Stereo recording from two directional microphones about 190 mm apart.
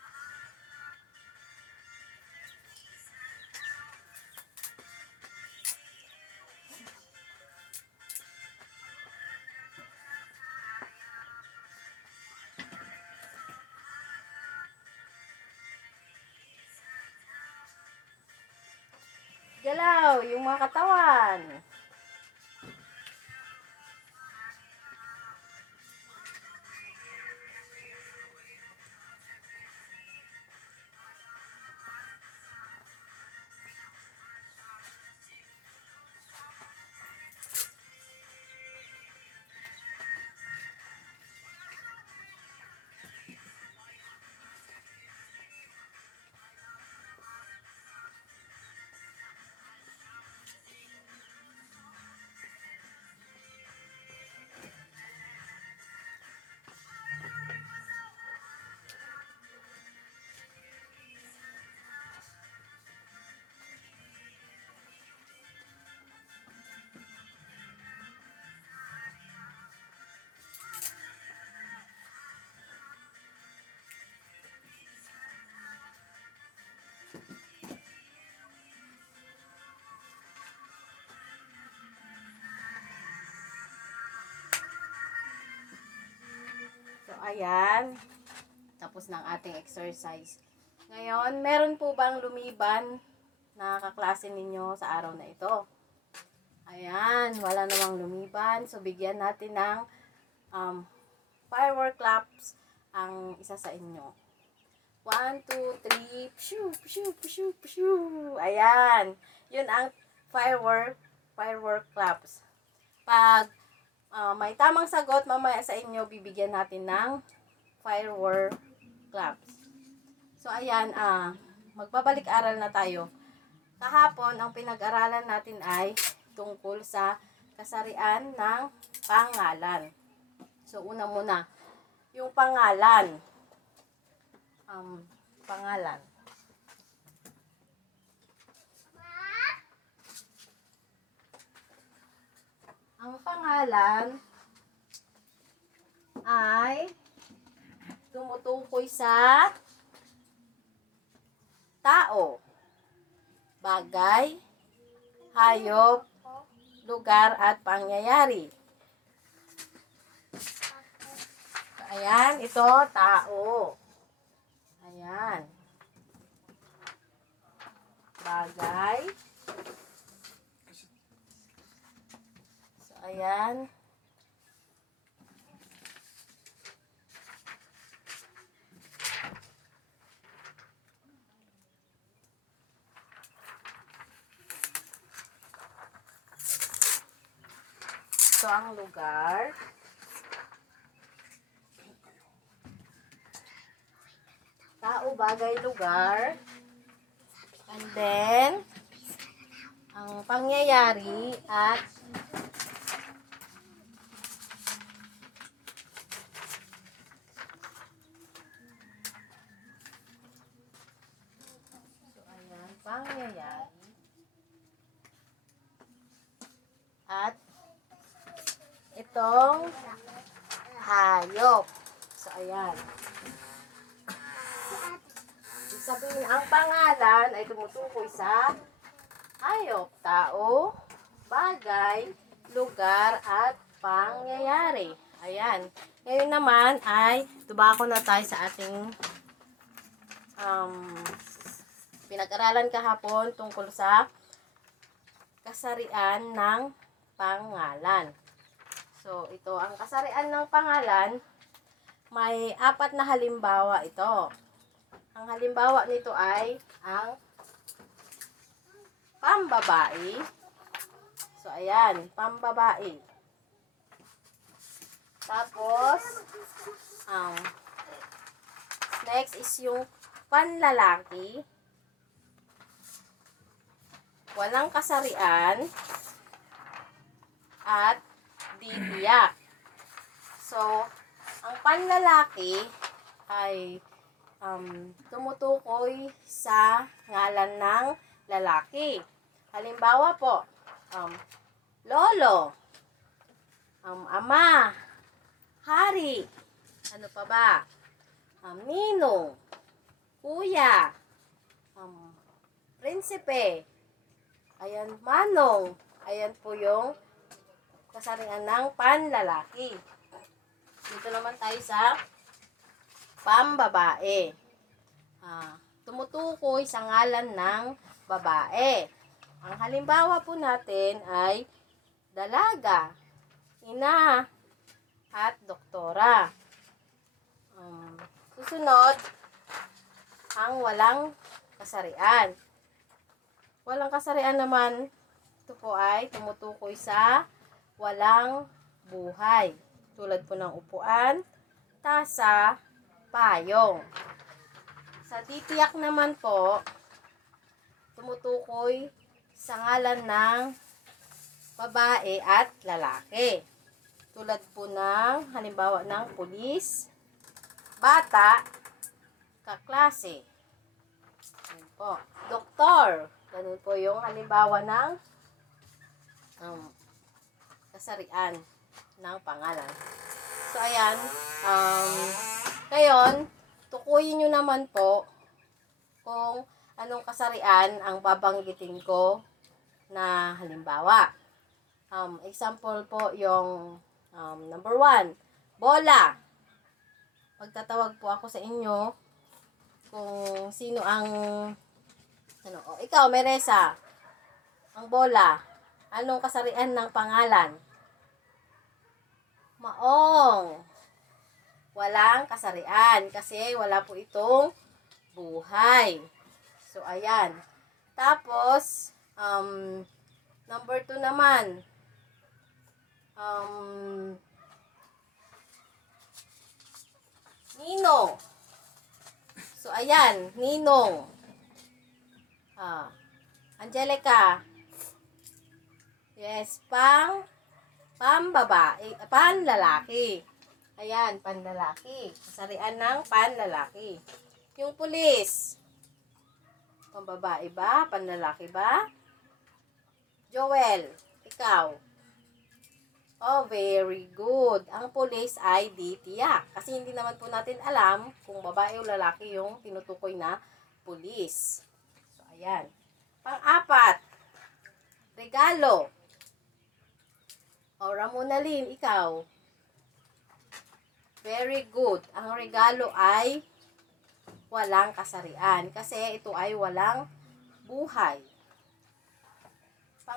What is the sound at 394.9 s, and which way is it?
A woman's voice, 20° right (ahead or behind).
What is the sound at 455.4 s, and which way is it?
A woman's voice, 20° right (ahead or behind).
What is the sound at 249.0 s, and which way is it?
A woman's voice, 25° right (ahead or behind).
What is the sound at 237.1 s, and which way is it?
Speech, 15° right (ahead or behind).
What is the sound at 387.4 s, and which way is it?
A woman's voice, 25° right (ahead or behind).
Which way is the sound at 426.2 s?
25° right (ahead or behind).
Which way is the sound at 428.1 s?
20° right (ahead or behind).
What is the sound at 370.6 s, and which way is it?
Speech, 20° right (ahead or behind).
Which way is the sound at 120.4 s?
20° right (ahead or behind).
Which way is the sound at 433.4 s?
15° right (ahead or behind).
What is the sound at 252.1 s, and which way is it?
A woman's voice, 25° right (ahead or behind).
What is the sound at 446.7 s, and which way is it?
A woman's voice, 20° right (ahead or behind).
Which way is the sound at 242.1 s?
20° right (ahead or behind).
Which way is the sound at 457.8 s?
20° right (ahead or behind).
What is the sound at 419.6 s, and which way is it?
A woman's voice, 20° right (ahead or behind).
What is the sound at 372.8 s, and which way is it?
Speech, 20° right (ahead or behind).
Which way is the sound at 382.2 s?
20° right (ahead or behind).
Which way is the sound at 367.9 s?
20° right (ahead or behind).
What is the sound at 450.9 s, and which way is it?
A woman's voice, 20° right (ahead or behind).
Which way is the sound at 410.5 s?
20° right (ahead or behind).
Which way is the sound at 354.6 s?
15° right (ahead or behind).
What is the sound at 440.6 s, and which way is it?
Speech, 20° right (ahead or behind).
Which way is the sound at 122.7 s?
20° right (ahead or behind).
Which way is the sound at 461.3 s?
20° right (ahead or behind).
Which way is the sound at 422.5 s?
20° right (ahead or behind).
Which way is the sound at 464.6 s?
20° right (ahead or behind).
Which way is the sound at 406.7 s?
20° right (ahead or behind).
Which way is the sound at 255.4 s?
20° right (ahead or behind).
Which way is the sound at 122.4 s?
5° left (ahead or behind).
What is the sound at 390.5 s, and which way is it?
A woman's voice, 25° right (ahead or behind).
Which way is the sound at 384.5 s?
20° right (ahead or behind).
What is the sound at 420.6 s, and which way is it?
Speech, centre (ahead or behind).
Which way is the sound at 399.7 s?
25° right (ahead or behind).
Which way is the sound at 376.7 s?
20° right (ahead or behind).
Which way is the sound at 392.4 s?
25° right (ahead or behind).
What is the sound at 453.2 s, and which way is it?
A woman's voice, 20° right (ahead or behind).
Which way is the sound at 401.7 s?
15° right (ahead or behind).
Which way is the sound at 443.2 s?
20° right (ahead or behind).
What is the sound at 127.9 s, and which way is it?
A woman's voice, 15° right (ahead or behind).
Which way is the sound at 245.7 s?
20° right (ahead or behind).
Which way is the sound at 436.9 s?
20° right (ahead or behind).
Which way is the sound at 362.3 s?
20° right (ahead or behind).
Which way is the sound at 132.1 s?
20° right (ahead or behind).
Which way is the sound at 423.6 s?
20° right (ahead or behind).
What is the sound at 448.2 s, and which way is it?
Speech, centre (ahead or behind).